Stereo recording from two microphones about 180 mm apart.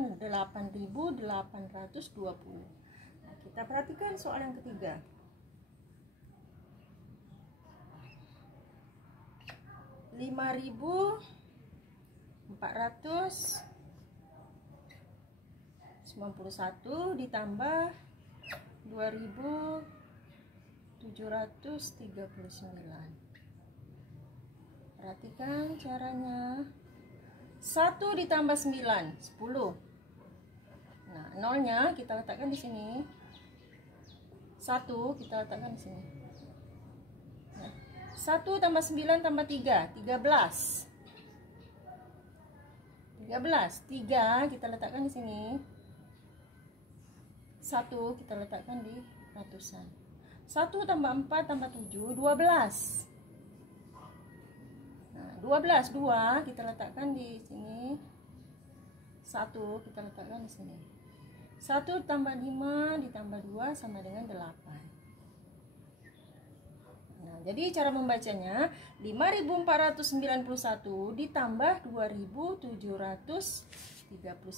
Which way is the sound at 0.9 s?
35° right (ahead or behind).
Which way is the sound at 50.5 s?
35° right (ahead or behind).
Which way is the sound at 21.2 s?
30° right (ahead or behind).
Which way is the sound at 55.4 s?
35° right (ahead or behind).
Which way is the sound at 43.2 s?
35° right (ahead or behind).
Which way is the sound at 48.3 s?
35° right (ahead or behind).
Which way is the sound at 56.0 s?
30° right (ahead or behind).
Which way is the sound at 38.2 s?
35° right (ahead or behind).